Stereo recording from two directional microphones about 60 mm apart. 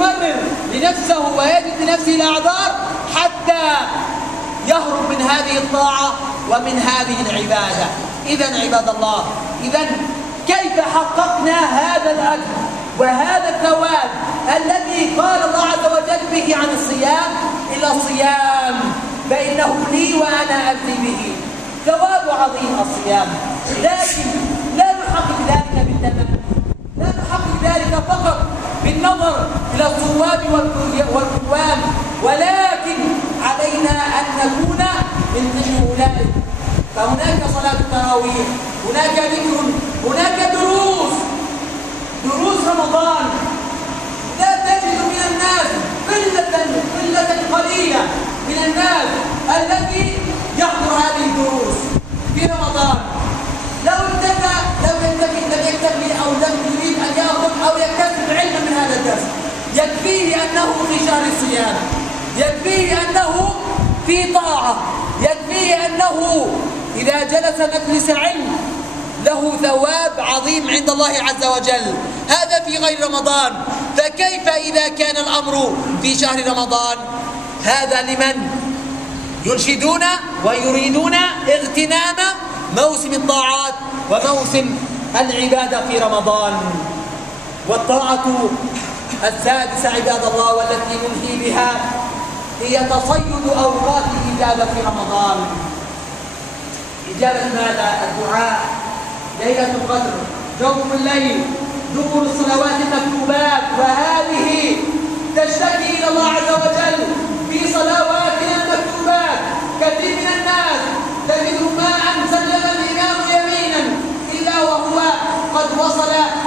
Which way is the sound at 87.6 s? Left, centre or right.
Right.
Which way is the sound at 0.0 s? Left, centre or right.
Centre.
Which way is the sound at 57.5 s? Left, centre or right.
Right.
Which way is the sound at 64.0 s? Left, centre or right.
Right.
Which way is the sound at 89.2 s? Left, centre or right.
Right.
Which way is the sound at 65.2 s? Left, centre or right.
Right.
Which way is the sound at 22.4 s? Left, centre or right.
Right.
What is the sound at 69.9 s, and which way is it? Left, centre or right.
A man's voice, right.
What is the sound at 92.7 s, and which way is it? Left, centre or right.
A man's voice, right.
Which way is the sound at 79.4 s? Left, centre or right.
Centre.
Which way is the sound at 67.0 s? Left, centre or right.
Right.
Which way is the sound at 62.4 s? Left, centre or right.
Right.